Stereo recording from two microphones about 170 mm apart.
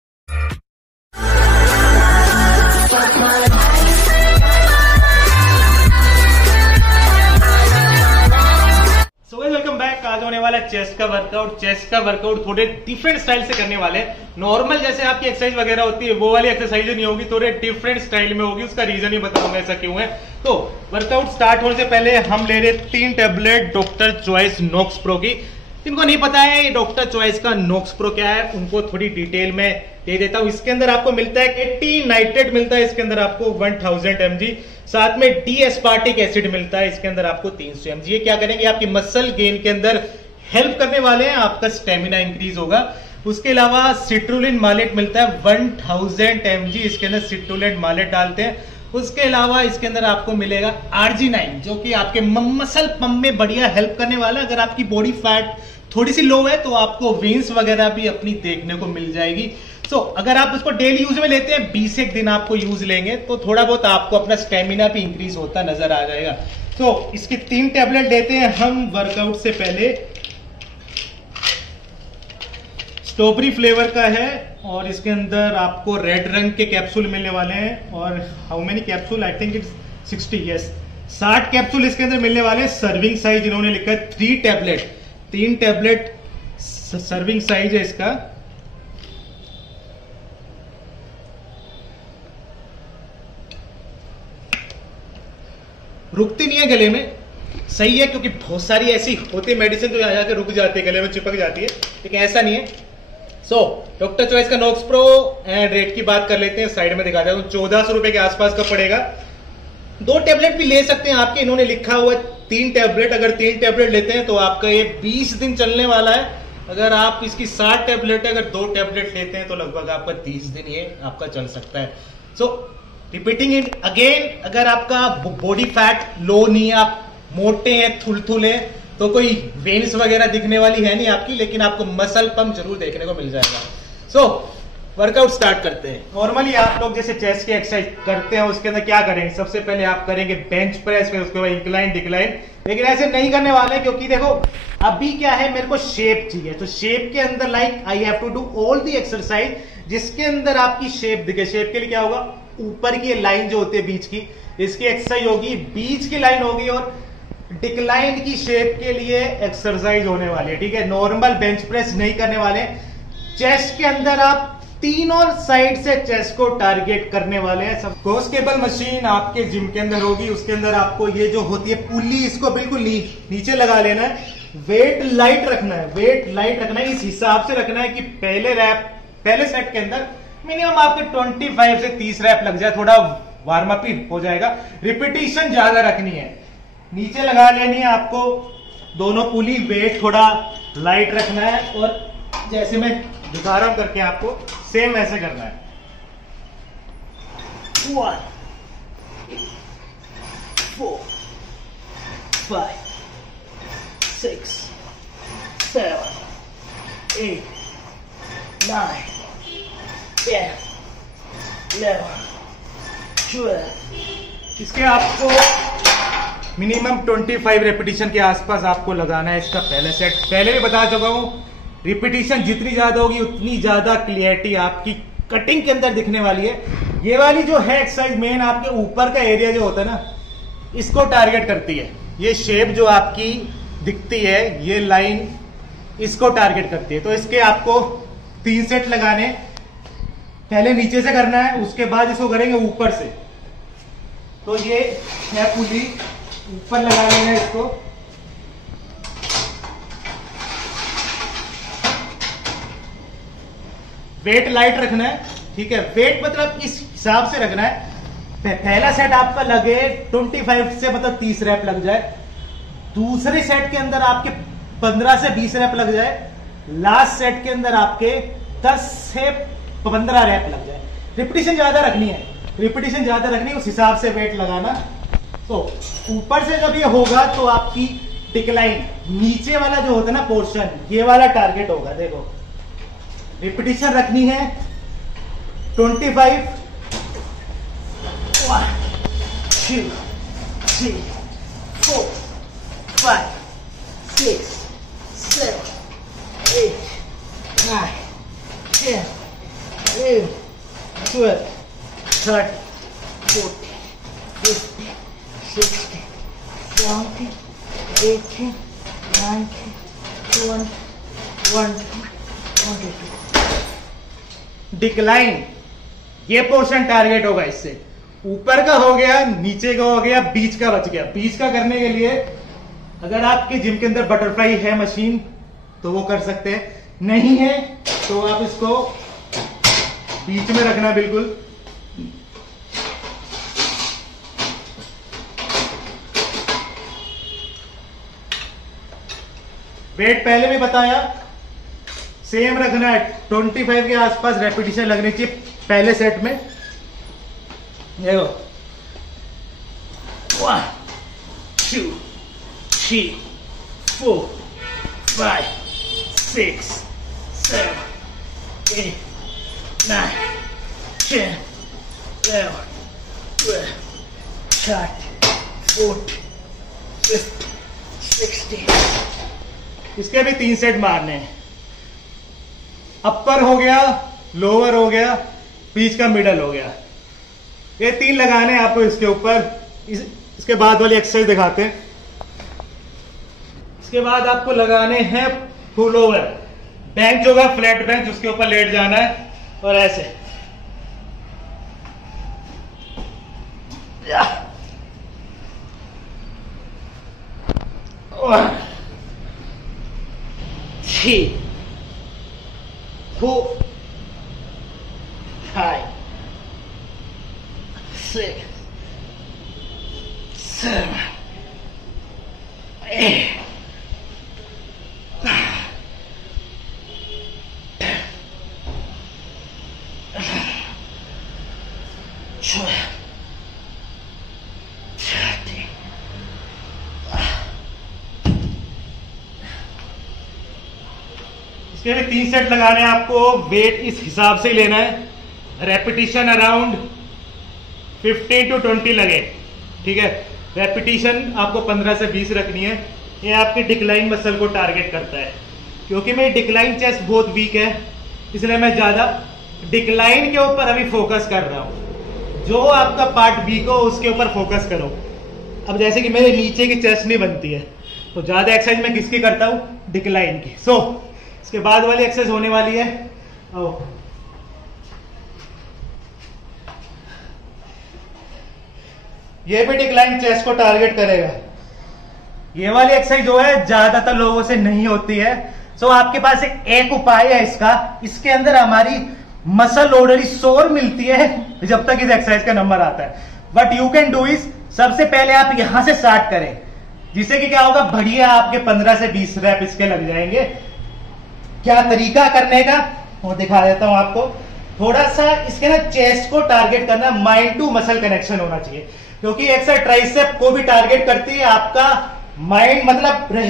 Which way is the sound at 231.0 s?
10° right (ahead or behind).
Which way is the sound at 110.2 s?
25° right (ahead or behind).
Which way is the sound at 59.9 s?
10° right (ahead or behind).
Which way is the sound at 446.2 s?
20° right (ahead or behind).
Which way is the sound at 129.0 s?
25° right (ahead or behind).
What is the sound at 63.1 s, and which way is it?
A man's voice, 10° right (ahead or behind).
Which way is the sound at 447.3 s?
5° right (ahead or behind).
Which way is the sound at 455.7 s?
10° right (ahead or behind).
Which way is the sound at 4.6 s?
Centre (ahead or behind).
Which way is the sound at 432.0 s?
15° right (ahead or behind).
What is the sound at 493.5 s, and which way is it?
A man's voice, 10° right (ahead or behind).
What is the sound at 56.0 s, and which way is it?
A man's voice, 15° right (ahead or behind).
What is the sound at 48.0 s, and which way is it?
A man's voice, 20° right (ahead or behind).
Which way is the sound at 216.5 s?
Centre (ahead or behind).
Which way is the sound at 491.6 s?
5° right (ahead or behind).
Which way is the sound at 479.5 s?
Centre (ahead or behind).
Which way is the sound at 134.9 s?
20° right (ahead or behind).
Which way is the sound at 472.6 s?
5° left (ahead or behind).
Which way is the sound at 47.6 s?
10° right (ahead or behind).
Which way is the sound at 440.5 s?
15° right (ahead or behind).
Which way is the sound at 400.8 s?
10° right (ahead or behind).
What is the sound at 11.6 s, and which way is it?
A man's voice, 10° right (ahead or behind).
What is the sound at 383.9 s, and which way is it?
A man's voice, 15° right (ahead or behind).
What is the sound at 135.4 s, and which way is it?
A man's voice, 5° right (ahead or behind).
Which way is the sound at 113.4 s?
25° right (ahead or behind).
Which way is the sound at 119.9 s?
25° right (ahead or behind).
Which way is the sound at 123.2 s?
20° right (ahead or behind).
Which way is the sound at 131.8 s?
20° right (ahead or behind).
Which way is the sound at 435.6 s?
10° right (ahead or behind).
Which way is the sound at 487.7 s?
10° right (ahead or behind).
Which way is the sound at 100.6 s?
10° right (ahead or behind).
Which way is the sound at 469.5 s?
25° right (ahead or behind).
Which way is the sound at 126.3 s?
50° right (ahead or behind).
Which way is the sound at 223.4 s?
40° right (ahead or behind).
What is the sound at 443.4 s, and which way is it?
A man's voice, 10° right (ahead or behind).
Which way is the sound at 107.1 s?
25° right (ahead or behind).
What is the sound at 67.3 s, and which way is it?
A man's voice, 5° right (ahead or behind).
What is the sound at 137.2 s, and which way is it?
Speech, 10° left (ahead or behind).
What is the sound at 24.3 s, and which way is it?
A man's voice, 10° right (ahead or behind).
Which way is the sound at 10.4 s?
15° right (ahead or behind).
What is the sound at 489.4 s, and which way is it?
A man's voice, 30° right (ahead or behind).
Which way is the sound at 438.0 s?
10° right (ahead or behind).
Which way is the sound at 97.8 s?
20° right (ahead or behind).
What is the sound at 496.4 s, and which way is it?
Speech, 35° right (ahead or behind).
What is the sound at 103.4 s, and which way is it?
A man's voice, 25° right (ahead or behind).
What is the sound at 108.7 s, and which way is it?
Speech, 5° right (ahead or behind).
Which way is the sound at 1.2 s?
Centre (ahead or behind).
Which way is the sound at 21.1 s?
5° right (ahead or behind).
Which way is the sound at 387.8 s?
10° right (ahead or behind).